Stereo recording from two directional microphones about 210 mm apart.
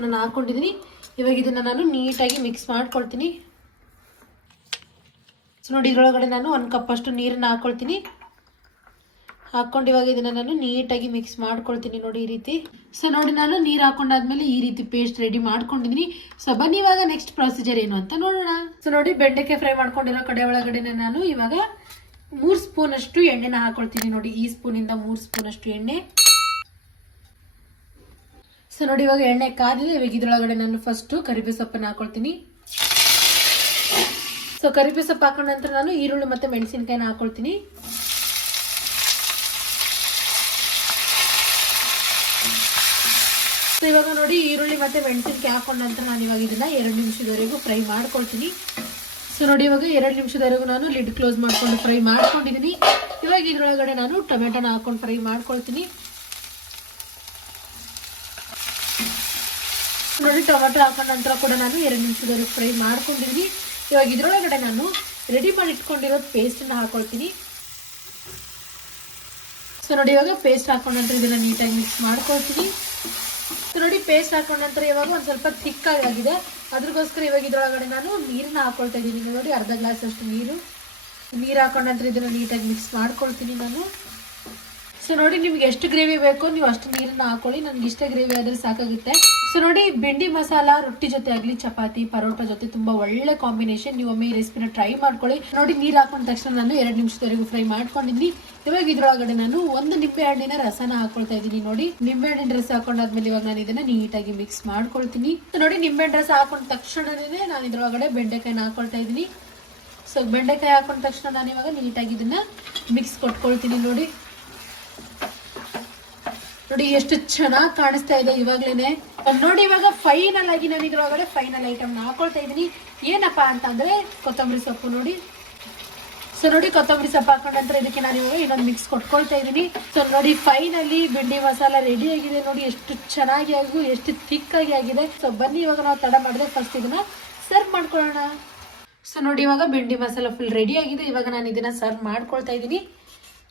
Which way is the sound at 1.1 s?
30° left (ahead or behind).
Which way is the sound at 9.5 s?
35° left (ahead or behind).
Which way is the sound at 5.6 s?
35° left (ahead or behind).